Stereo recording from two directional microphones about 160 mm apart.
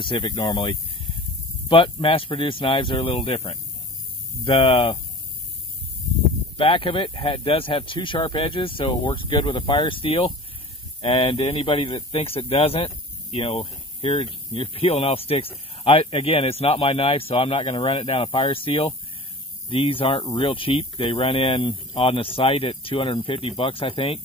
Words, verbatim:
Pacific normally, but mass-produced knives are a little different. The back of it ha does have two sharp edges, so it works good with a fire steel. And anybody that thinks it doesn't, you know, here you're peeling off sticks. I again, it's not my knife, so I'm not going to run it down a fire steel. These aren't real cheap. They run in on the site at two hundred fifty bucks, I think.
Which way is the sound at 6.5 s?
35° left (ahead or behind).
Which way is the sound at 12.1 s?
35° left (ahead or behind).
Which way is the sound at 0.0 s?
30° left (ahead or behind).